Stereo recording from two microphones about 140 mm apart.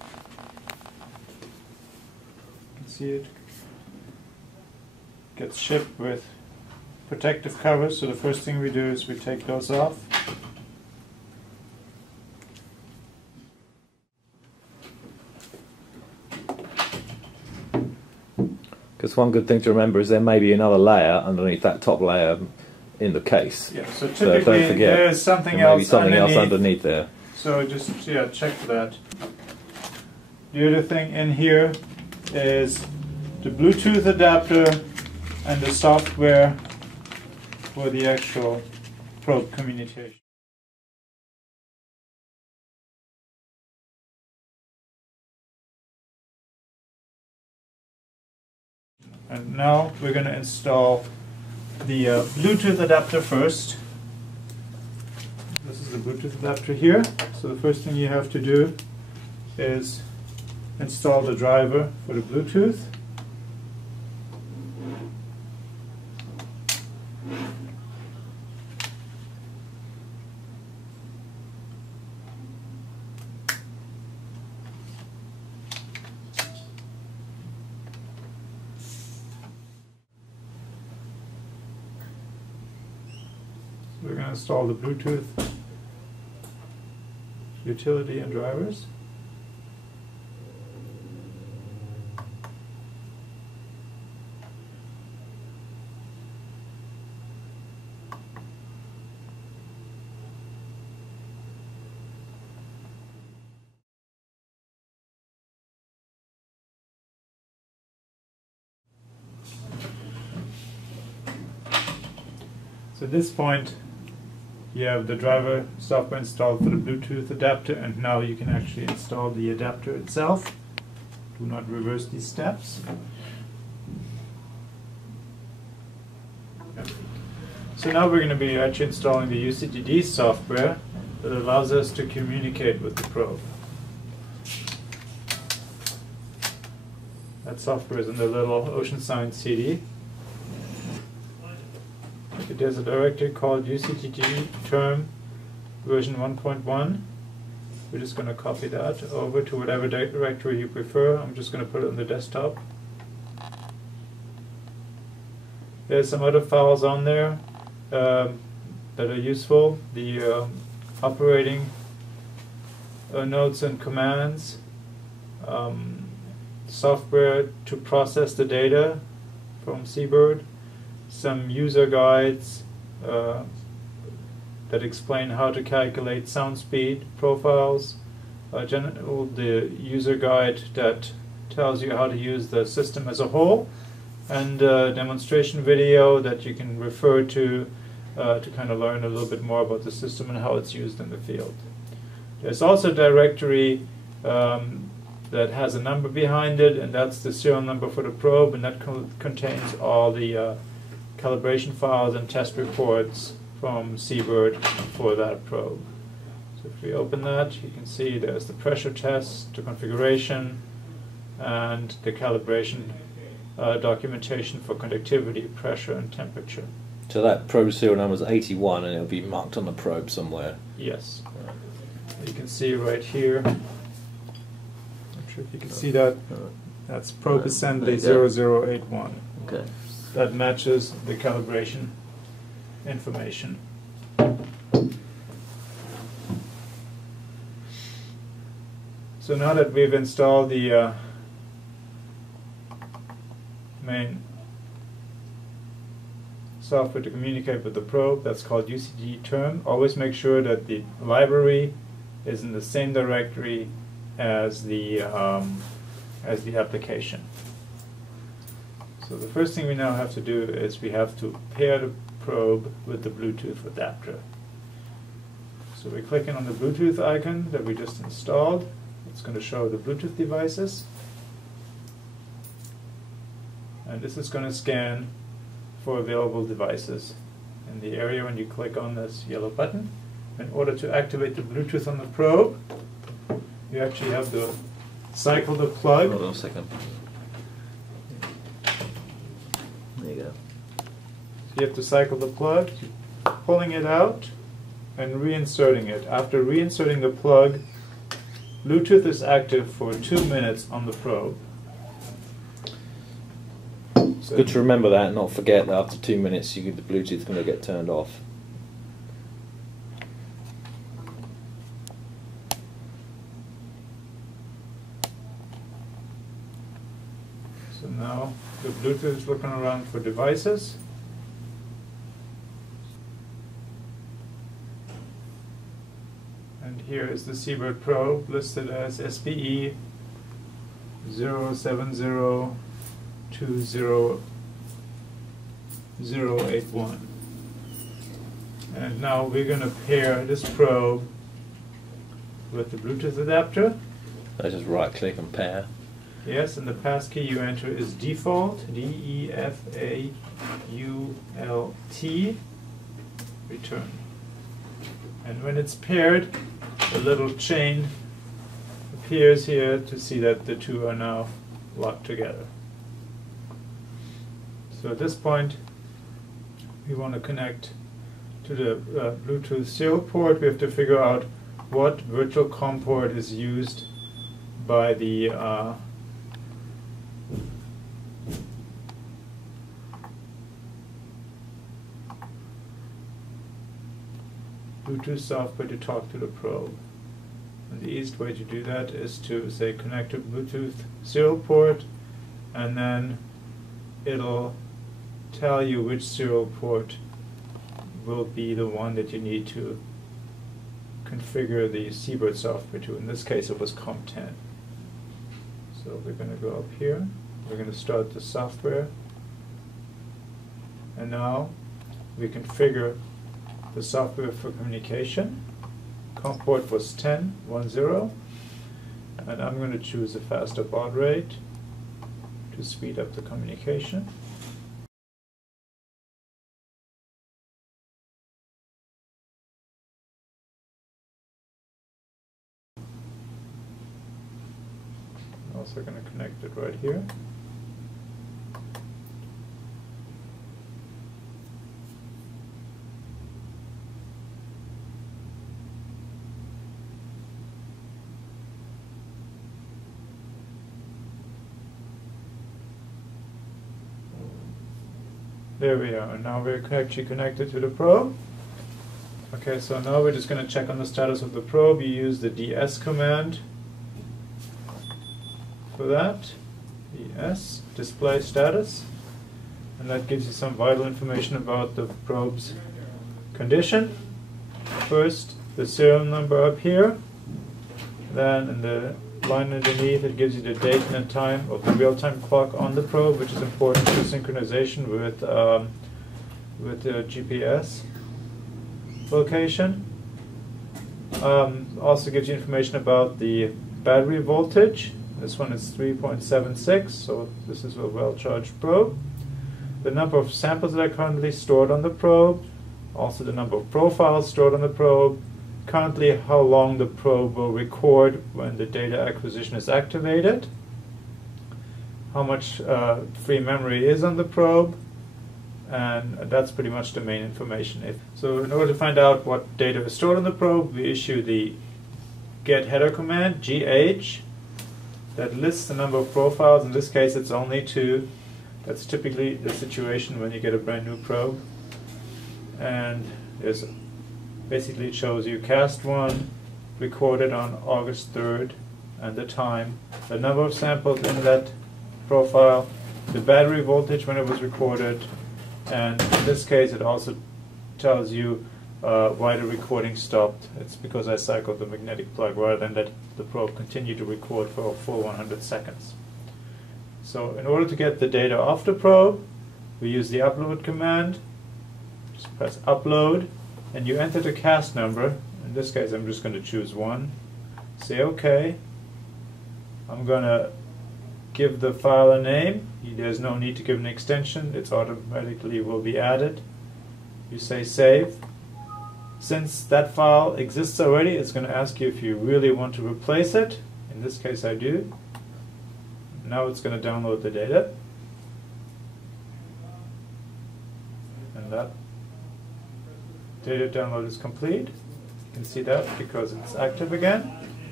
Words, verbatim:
You can see it gets shipped with protective covers, so the first thing we do is we take those off. Because one good thing to remember is there may be another layer underneath that top layer in the case. Yeah, so typically so don't forget, there's something there else something underneath. else underneath there. So just yeah, check for that. The other thing in here is the Bluetooth adapter and the software for the actual probe communication. And now we're going to install the uh, Bluetooth adapter first. This is the Bluetooth adapter here. So the first thing you have to do is install the driver for the Bluetooth. We're going to install the Bluetooth utility and drivers. So at this point, you have the driver software installed for the Bluetooth adapter, and now you can actually install the adapter itself. Do not reverse these steps. So now we're going to be actually installing the U C T D software that allows us to communicate with the probe. That software is in the little Ocean Science C D. There's a directory called U C T D term version one point one. We're just going to copy that over to whatever directory you prefer. I'm just going to put it on the desktop. There's some other files on there um, that are useful. The um, operating uh, notes and commands, um, software to process the data from Seabird, some user guides uh, that explain how to calculate sound speed profiles, uh, general, the user guide that tells you how to use the system as a whole, and a demonstration video that you can refer to uh, to kind of learn a little bit more about the system and how it's used in the field. There's also a directory um, that has a number behind it, and that's the serial number for the probe, and that co contains all the uh, calibration files and test reports from Seabird for that probe. So if we open that, you can see there's the pressure test, the configuration, and the calibration uh, documentation for conductivity, pressure, and temperature. So that probe serial number is eighty-one, and it'll be marked on the probe somewhere. Yes. Right. You can see right here. Not sure if you can see that. That's probe right. assembly zero zero eight one. Okay. That matches the calibration information. So now that we've installed the uh, main software to communicate with the probe, that's called U C D term, always make sure that the library is in the same directory as the um, as the application. So the first thing we now have to do is we have to pair the probe with the Bluetooth adapter. So we're clicking on the Bluetooth icon that we just installed. It's going to show the Bluetooth devices. And this is going to scan for available devices in the area when you click on this yellow button. In order to activate the Bluetooth on the probe, you actually have to cycle the plug. Hold on a second. There you go. So you have to cycle the plug, pulling it out and reinserting it. After reinserting the plug, Bluetooth is active for two minutes on the probe. It's good to remember that and not forget that after two minutes you, the Bluetooth is going to get turned off. So now the Bluetooth is looking around for devices. And here is the Seabird probe listed as S P E zero seven zero two zero zero eight one. And now we're going to pair this probe with the Bluetooth adapter. I just right click and pair. Yes, and the passkey you enter is default, D E F A U L T, return. And when it's paired, a little chain appears here to see that the two are now locked together. So at this point, we want to connect to the uh, Bluetooth serial port. We have to figure out what virtual COM port is used by the uh, Bluetooth software to talk to the probe. And the easiest way to do that is to say connect to Bluetooth serial port, and then it'll tell you which serial port will be the one that you need to configure the Seabird software to. In this case it was COM ten. So we're going to go up here, we're going to start the software, and now we configure the software for communication. COM port was ten, one zero, and I'm going to choose a faster baud rate to speed up the communication. I'm also going to connect it right here. There we are. Now we're actually connected to the probe. Okay, so now we're just going to check on the status of the probe. You use the D S command for that. D S, display status. And that gives you some vital information about the probe's condition. First, the serial number up here. Then in the line underneath, it gives you the date and the time of the real-time clock on the probe, which is important for synchronization with um, with the G P S location. Um, also gives you information about the battery voltage. This one is three point seven six, so this is a well-charged probe. The number of samples that are currently stored on the probe, also the number of profiles stored on the probe, currently how long the probe will record when the data acquisition is activated, how much uh, free memory is on the probe, and that's pretty much the main information. So in order to find out what data is stored on the probe, we issue the get header command, G H, that lists the number of profiles. In this case it's only two. That's typically the situation when you get a brand new probe. And there's basically it shows you cast one, recorded on August third, and the time, the number of samples in that profile, the battery voltage when it was recorded, and in this case it also tells you uh, why the recording stopped. It's because I cycled the magnetic plug rather than let the probe continue to record for a full one hundred seconds. So in order to get the data off the probe, we use the upload command. Just press upload, and you enter the cast number. In this case I'm just going to choose one. Say OK. I'm going to give the file a name. There's no need to give an extension. It automatically will be added. You say save. Since that file exists already, it's going to ask you if you really want to replace it. In this case I do. Now it's going to download the data. And that data download is complete. You can see that because it's active again.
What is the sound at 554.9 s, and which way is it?
Speech, 15° left (ahead or behind).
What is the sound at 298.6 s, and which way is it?
A man's voice, 15° left (ahead or behind).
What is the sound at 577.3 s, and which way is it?
Speech, 10° left (ahead or behind).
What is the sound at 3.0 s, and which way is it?
Speech, 15° left (ahead or behind).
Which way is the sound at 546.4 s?
15° left (ahead or behind).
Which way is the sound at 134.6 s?
5° left (ahead or behind).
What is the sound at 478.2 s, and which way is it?
Speech, 5° left (ahead or behind).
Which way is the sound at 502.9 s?
10° left (ahead or behind).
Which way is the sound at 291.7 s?
15° left (ahead or behind).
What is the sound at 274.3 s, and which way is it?
Speech, 5° left (ahead or behind).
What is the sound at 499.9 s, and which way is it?
Speech, 10° left (ahead or behind).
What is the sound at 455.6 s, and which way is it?
Speech, 10° left (ahead or behind).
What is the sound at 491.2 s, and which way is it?
Speech, 5° left (ahead or behind).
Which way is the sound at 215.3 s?
5° left (ahead or behind).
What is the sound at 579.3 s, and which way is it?
Speech, 15° left (ahead or behind).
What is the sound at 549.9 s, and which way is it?
Speech, 15° left (ahead or behind).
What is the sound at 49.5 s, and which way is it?
Speech, 15° left (ahead or behind).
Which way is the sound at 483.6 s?
15° left (ahead or behind).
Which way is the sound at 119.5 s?
Centre (ahead or behind).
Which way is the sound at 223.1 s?
5° left (ahead or behind).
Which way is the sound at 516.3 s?
10° left (ahead or behind).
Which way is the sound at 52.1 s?
5° left (ahead or behind).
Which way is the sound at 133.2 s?
15° left (ahead or behind).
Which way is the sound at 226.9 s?
20° left (ahead or behind).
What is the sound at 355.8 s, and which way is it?
Speech, 5° left (ahead or behind).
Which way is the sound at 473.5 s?
10° left (ahead or behind).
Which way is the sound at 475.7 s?
10° left (ahead or behind).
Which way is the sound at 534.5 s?
10° left (ahead or behind).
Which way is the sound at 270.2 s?
5° left (ahead or behind).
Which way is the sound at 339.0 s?
Centre (ahead or behind).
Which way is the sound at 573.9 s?
15° left (ahead or behind).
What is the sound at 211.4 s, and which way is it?
Speech, 5° left (ahead or behind).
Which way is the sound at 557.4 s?
15° left (ahead or behind).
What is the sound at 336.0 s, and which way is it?
Speech, centre (ahead or behind).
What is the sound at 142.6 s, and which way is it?
Speech, 5° left (ahead or behind).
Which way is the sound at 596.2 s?
15° left (ahead or behind).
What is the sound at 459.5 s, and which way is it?
Speech, 5° left (ahead or behind).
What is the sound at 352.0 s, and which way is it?
Speech, 5° left (ahead or behind).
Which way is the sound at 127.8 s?
10° left (ahead or behind).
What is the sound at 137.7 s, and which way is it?
Speech, 10° left (ahead or behind).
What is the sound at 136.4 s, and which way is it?
Camera, 5° left (ahead or behind).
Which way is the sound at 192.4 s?
5° left (ahead or behind).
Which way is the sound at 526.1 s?
10° left (ahead or behind).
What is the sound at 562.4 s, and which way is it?
Speech, 15° left (ahead or behind).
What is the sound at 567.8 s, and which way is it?
Speech, 10° left (ahead or behind).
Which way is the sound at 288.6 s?
40° right (ahead or behind).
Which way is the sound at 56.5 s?
15° left (ahead or behind).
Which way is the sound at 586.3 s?
15° left (ahead or behind).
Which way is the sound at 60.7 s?
15° left (ahead or behind).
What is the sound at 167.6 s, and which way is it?
Speech, 5° left (ahead or behind).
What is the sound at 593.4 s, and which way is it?
Speech, 15° left (ahead or behind).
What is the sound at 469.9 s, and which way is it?
Speech, 15° left (ahead or behind).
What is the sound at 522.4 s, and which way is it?
Speech, 5° left (ahead or behind).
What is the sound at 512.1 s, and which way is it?
Speech, 10° left (ahead or behind).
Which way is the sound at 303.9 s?
Centre (ahead or behind).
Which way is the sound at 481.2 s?
10° left (ahead or behind).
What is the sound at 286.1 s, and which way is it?
Speech, centre (ahead or behind).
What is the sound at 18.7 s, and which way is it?
Speech, 20° left (ahead or behind).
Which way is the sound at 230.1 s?
20° left (ahead or behind).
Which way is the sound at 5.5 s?
15° left (ahead or behind).